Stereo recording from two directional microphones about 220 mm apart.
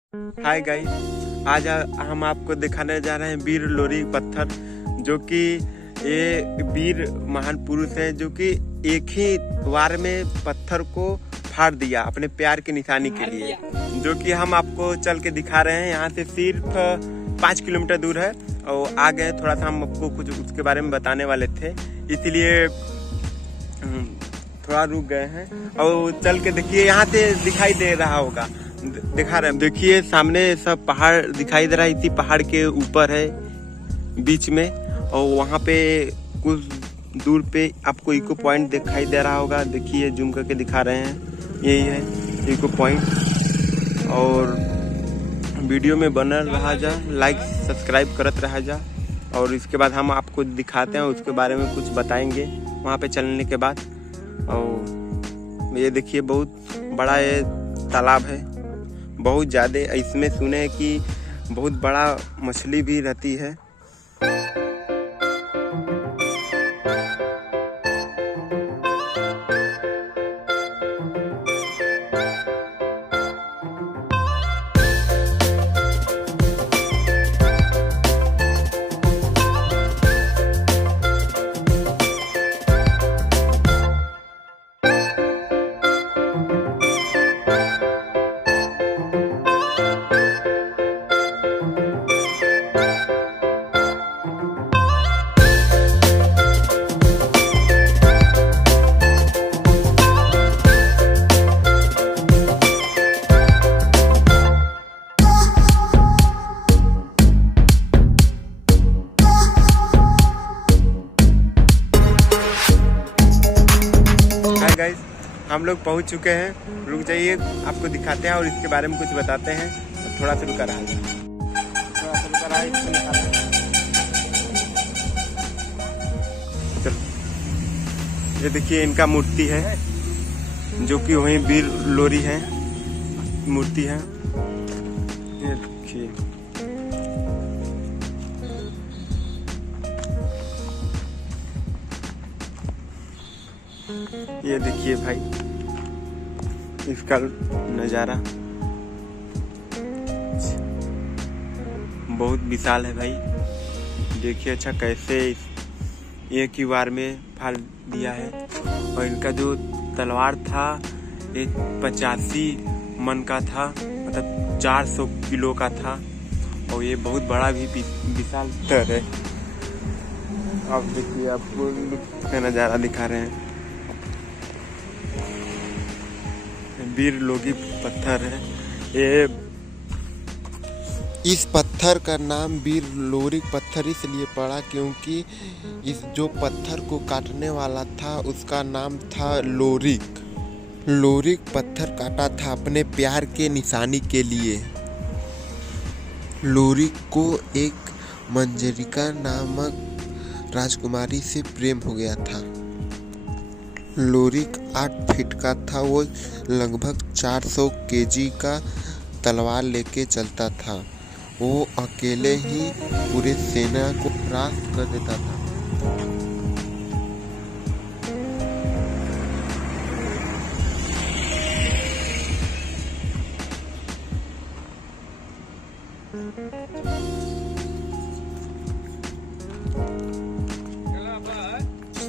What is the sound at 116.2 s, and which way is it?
Speech, centre (ahead or behind).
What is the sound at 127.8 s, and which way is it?
Speech, centre (ahead or behind).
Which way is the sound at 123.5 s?
45° right (ahead or behind).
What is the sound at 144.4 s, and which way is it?
Speech, 5° right (ahead or behind).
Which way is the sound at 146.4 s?
5° right (ahead or behind).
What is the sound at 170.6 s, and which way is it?
Speech, 15° right (ahead or behind).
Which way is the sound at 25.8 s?
5° left (ahead or behind).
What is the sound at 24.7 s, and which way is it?
Speech, 15° right (ahead or behind).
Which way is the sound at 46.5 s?
Centre (ahead or behind).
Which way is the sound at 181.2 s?
Centre (ahead or behind).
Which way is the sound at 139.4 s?
Centre (ahead or behind).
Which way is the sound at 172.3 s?
Centre (ahead or behind).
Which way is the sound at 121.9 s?
10° right (ahead or behind).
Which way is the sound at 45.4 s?
Centre (ahead or behind).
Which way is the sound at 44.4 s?
50° right (ahead or behind).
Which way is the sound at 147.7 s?
5° right (ahead or behind).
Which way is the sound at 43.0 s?
20° right (ahead or behind).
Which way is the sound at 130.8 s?
5° right (ahead or behind).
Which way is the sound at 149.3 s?
Centre (ahead or behind).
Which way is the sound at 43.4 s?
40° right (ahead or behind).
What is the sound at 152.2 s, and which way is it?
Speech, centre (ahead or behind).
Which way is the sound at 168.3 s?
15° left (ahead or behind).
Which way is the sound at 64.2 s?
Centre (ahead or behind).